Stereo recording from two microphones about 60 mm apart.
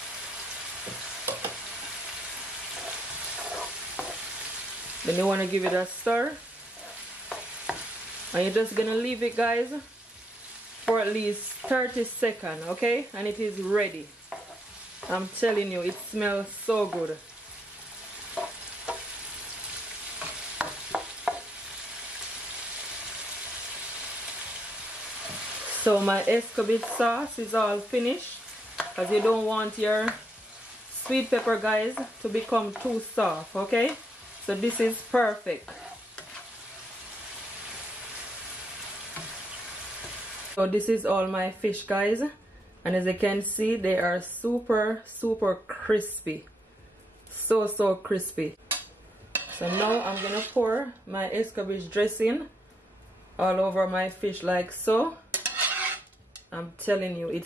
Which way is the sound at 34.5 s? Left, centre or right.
Left.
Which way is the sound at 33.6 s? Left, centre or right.
Centre.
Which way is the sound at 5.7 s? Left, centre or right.
Right.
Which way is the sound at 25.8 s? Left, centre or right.
Right.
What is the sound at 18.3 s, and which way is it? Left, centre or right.
Frying, centre.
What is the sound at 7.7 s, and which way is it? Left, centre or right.
Stir, right.